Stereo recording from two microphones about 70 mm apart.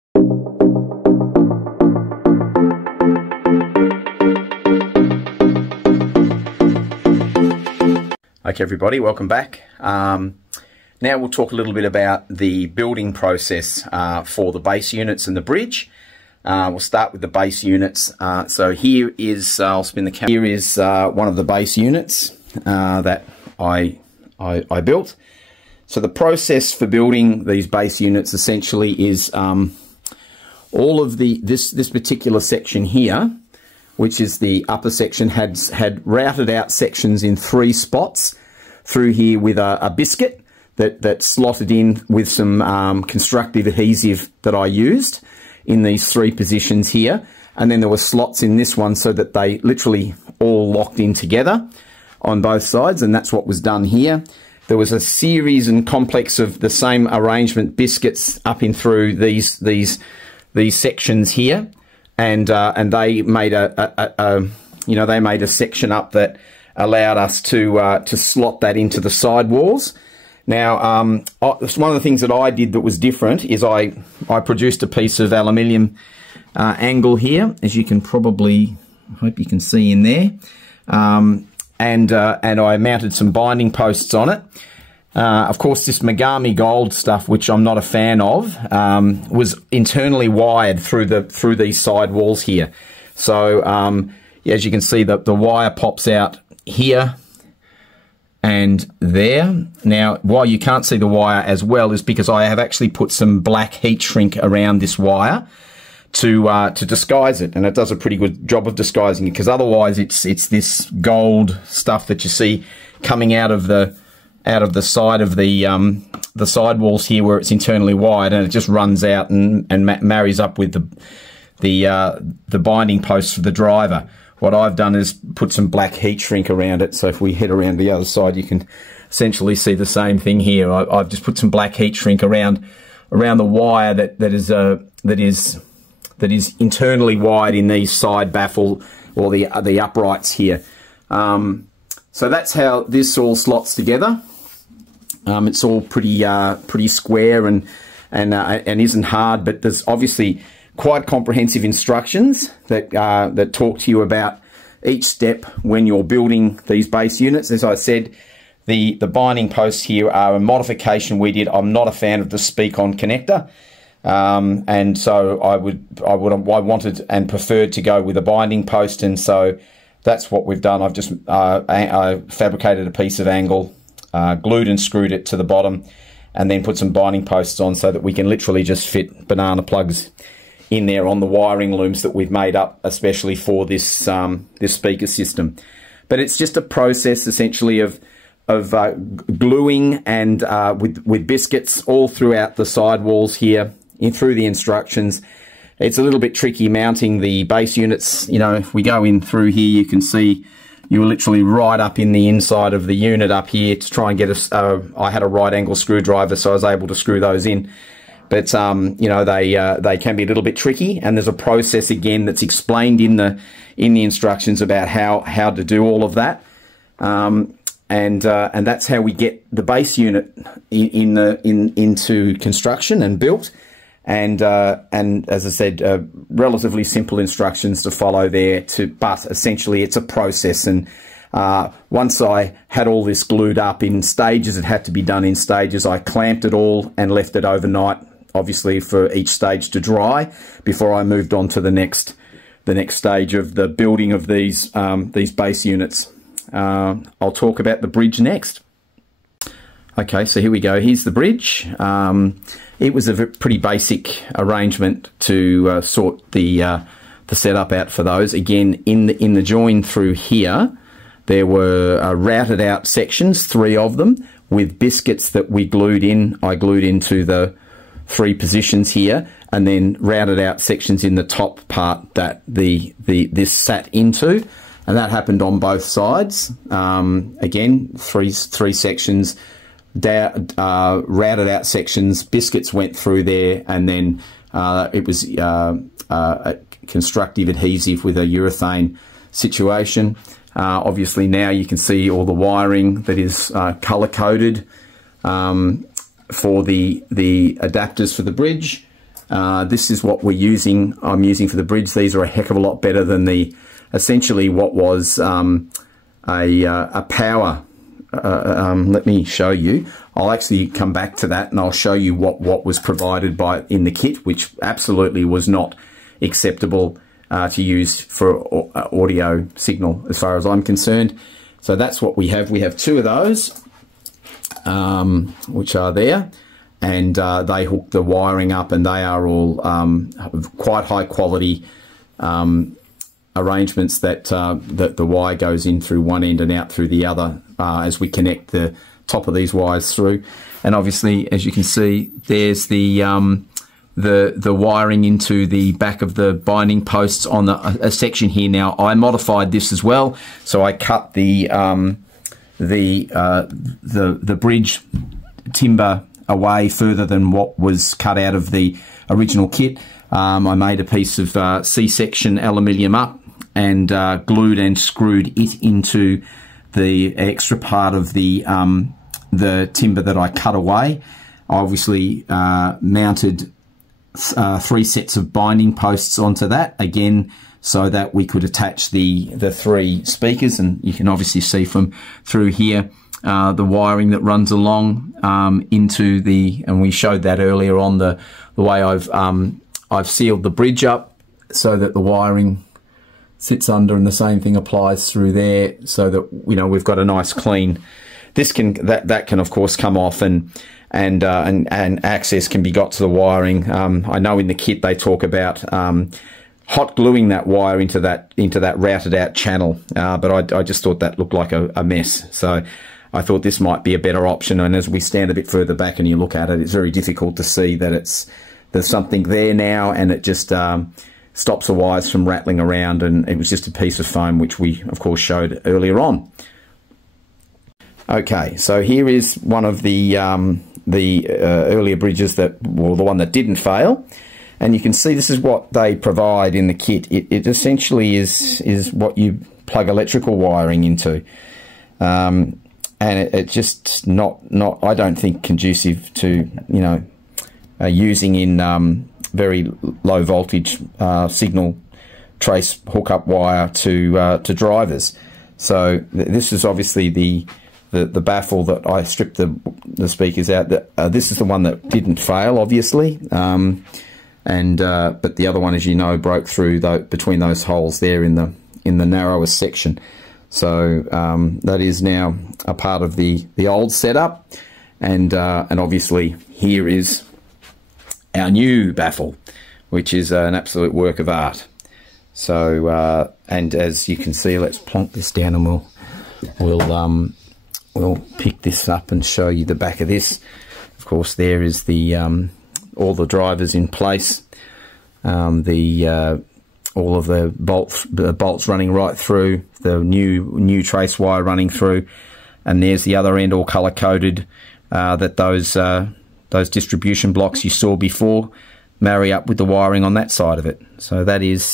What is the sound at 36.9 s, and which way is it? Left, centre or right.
Speech, left.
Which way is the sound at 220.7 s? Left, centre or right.
Left.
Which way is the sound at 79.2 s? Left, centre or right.
Left.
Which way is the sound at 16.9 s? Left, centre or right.
Centre.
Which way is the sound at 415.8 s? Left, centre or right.
Left.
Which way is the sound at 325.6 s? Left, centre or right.
Left.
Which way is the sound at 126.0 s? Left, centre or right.
Left.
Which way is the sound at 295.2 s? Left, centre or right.
Left.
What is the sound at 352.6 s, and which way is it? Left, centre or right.
Speech, left.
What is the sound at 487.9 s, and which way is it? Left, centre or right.
Speech, left.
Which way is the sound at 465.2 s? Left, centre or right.
Left.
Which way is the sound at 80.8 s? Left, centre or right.
Left.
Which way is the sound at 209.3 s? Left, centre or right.
Centre.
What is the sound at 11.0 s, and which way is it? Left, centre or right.
Speech, left.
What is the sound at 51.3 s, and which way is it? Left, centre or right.
Speech, centre.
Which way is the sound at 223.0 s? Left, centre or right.
Left.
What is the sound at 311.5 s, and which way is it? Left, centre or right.
Speech, left.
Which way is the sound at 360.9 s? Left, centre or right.
Left.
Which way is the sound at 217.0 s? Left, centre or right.
Left.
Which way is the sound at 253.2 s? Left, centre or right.
Left.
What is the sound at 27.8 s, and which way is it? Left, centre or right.
Speech, left.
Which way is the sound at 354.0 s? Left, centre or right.
Left.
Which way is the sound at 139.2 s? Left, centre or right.
Left.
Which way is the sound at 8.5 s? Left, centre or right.
Centre.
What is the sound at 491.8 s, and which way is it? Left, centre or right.
Speech, left.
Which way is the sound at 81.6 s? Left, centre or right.
Left.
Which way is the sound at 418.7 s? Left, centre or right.
Left.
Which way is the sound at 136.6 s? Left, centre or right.
Left.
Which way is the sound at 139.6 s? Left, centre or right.
Left.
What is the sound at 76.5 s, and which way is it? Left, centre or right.
Speech, left.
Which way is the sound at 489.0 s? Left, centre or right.
Left.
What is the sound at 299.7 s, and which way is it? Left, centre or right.
Speech, left.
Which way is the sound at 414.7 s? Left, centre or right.
Left.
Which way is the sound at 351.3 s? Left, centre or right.
Centre.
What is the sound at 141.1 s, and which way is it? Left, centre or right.
Speech, left.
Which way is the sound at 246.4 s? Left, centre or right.
Left.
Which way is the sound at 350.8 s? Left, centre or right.
Left.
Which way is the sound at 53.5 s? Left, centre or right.
Left.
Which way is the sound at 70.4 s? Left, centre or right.
Left.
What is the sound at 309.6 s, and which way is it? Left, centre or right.
Speech, left.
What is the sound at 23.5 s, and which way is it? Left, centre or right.
Speech, centre.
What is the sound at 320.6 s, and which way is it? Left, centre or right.
Speech, left.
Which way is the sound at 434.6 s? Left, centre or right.
Left.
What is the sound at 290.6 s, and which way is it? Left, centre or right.
Speech, left.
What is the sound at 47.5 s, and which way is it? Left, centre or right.
Speech, left.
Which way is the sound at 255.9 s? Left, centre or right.
Left.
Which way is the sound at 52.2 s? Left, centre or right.
Left.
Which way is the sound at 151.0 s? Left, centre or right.
Left.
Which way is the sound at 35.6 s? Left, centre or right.
Left.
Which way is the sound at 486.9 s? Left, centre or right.
Left.